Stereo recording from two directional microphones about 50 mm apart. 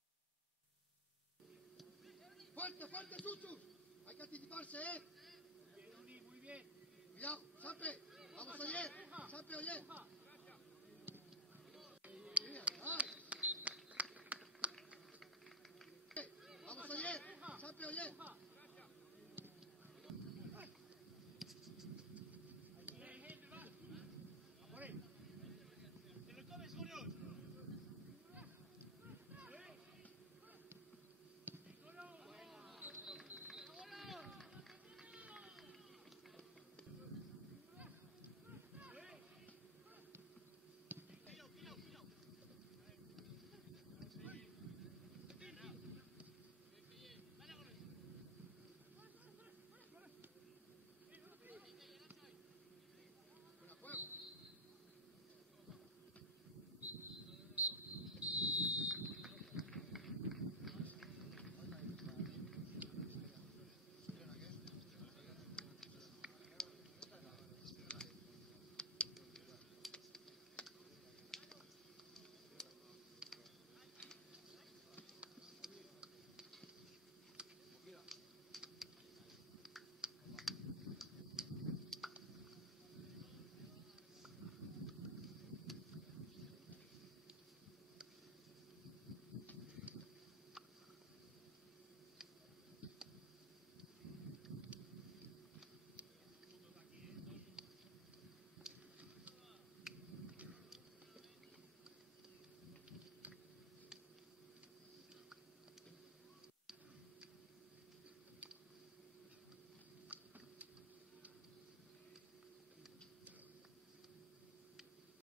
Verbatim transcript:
¡Fuerte, fuerte, Susus! Hay que anticiparse, ¿eh? Muy bien, Uni, muy bien. Cuidado, Sampe. Vamos, oye. Sampe, oye. Vamos, oye. Sampe, oye.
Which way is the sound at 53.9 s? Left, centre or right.
Left.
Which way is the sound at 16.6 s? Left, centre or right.
Left.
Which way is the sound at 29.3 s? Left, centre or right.
Right.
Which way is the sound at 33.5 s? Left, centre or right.
Centre.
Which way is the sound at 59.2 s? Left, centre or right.
Centre.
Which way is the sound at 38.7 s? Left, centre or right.
Right.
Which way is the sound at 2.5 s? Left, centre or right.
Left.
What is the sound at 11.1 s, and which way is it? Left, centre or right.
Music, right.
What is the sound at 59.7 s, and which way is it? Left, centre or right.
Run, centre.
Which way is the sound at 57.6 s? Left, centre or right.
Right.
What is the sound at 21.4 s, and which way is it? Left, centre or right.
Writing, centre.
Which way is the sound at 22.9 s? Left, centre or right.
Right.